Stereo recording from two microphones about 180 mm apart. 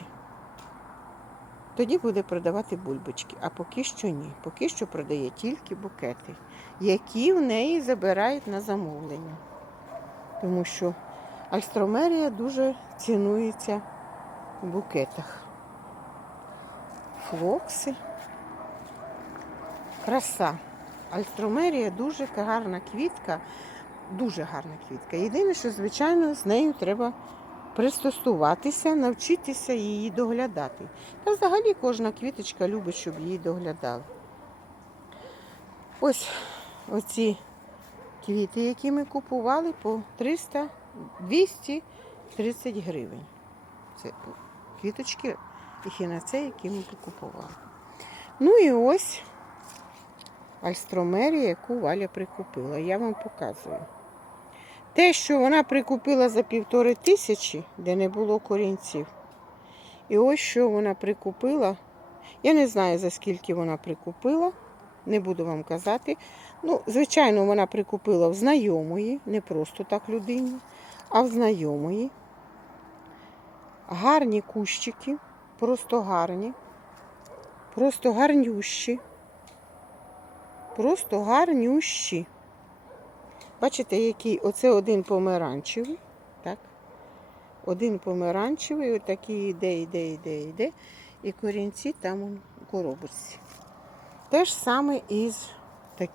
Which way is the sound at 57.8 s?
5° right (ahead or behind).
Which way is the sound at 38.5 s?
20° right (ahead or behind).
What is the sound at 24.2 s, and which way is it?
Speech, 10° right (ahead or behind).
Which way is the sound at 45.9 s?
Centre (ahead or behind).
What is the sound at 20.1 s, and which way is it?
Speech, 10° right (ahead or behind).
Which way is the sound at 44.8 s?
55° right (ahead or behind).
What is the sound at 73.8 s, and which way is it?
Speech, 5° right (ahead or behind).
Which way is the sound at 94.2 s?
10° right (ahead or behind).